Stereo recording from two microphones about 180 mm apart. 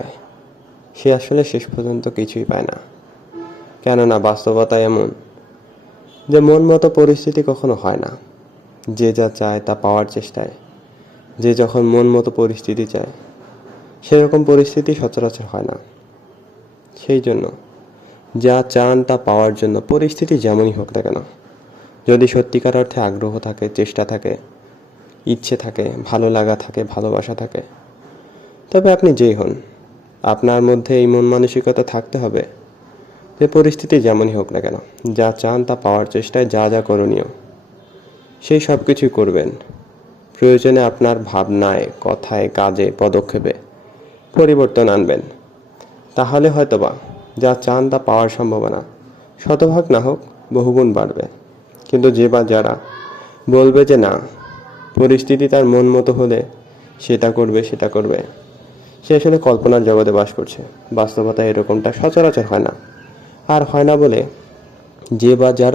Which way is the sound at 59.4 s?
30° left (ahead or behind).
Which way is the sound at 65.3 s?
30° left (ahead or behind).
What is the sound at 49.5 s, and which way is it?
Speech, 25° left (ahead or behind).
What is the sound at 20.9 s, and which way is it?
Speech, 45° left (ahead or behind).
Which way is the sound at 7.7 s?
25° left (ahead or behind).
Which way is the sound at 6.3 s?
30° left (ahead or behind).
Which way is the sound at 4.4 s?
50° left (ahead or behind).